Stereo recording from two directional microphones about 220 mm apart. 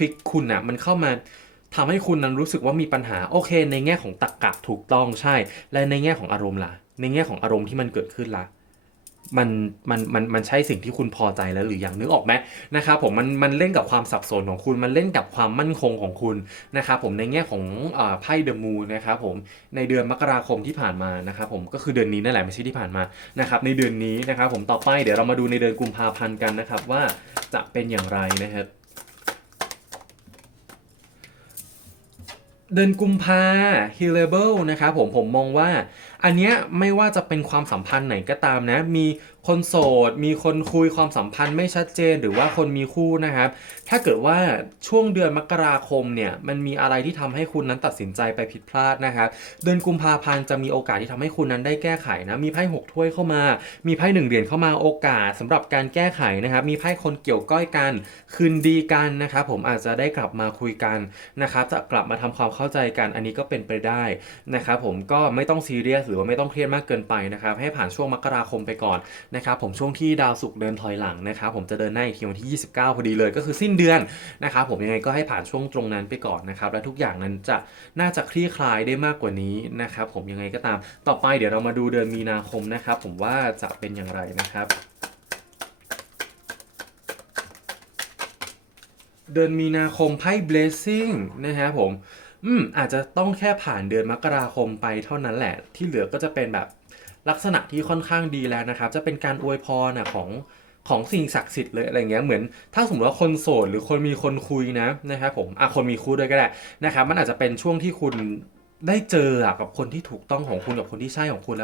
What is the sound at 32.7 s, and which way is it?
Speech, 40° right (ahead or behind).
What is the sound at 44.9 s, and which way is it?
Speech, 40° right (ahead or behind).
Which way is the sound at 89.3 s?
45° right (ahead or behind).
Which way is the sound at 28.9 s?
15° right (ahead or behind).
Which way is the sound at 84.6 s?
15° right (ahead or behind).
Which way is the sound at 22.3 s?
50° right (ahead or behind).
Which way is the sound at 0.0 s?
40° right (ahead or behind).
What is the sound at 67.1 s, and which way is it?
Speech, 40° right (ahead or behind).